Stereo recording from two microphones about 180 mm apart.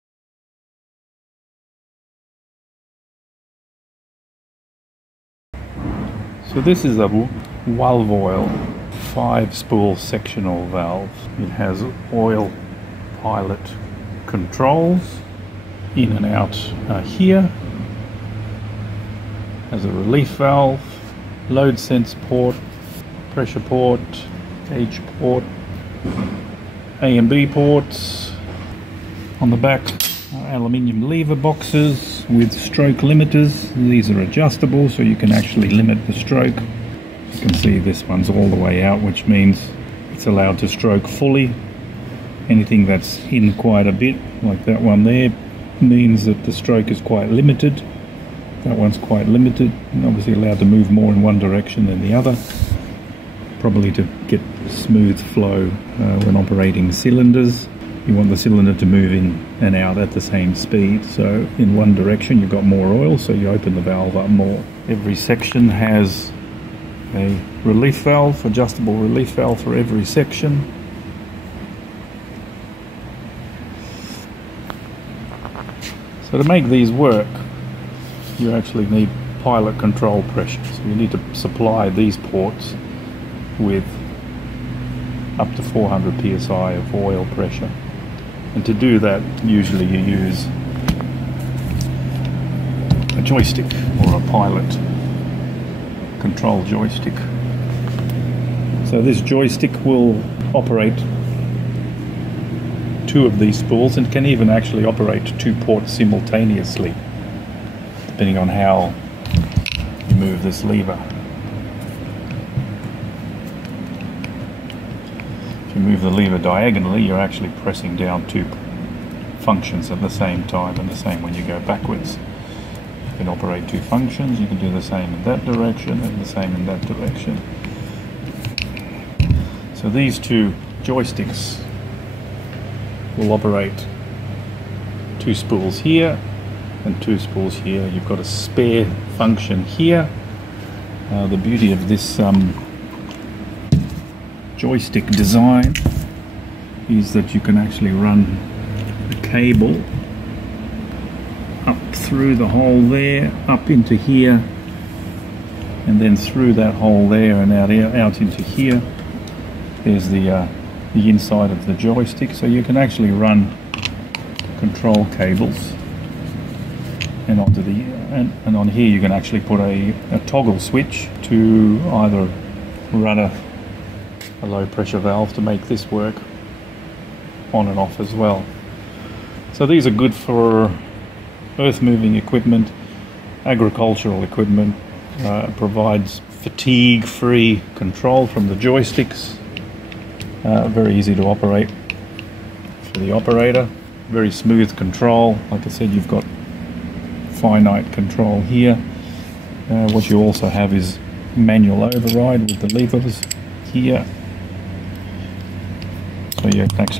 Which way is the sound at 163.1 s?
50° left (ahead or behind).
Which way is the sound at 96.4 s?
5° left (ahead or behind).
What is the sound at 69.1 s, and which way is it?
Speech, 15° left (ahead or behind).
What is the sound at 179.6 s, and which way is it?
Speech, 5° left (ahead or behind).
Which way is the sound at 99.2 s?
60° left (ahead or behind).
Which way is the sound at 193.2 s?
Centre (ahead or behind).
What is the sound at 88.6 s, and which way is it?
Speech, 5° left (ahead or behind).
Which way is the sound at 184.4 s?
5° left (ahead or behind).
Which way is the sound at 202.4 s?
15° left (ahead or behind).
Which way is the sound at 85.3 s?
10° left (ahead or behind).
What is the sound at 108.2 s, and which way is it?
Speech, centre (ahead or behind).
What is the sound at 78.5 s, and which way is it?
Speech, 5° left (ahead or behind).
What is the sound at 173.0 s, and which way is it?
Speech, 5° left (ahead or behind).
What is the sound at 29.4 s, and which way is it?
Speech, 10° left (ahead or behind).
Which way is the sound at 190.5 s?
Centre (ahead or behind).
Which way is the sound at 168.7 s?
5° left (ahead or behind).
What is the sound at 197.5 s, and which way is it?
Speech, 40° left (ahead or behind).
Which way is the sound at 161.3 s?
5° left (ahead or behind).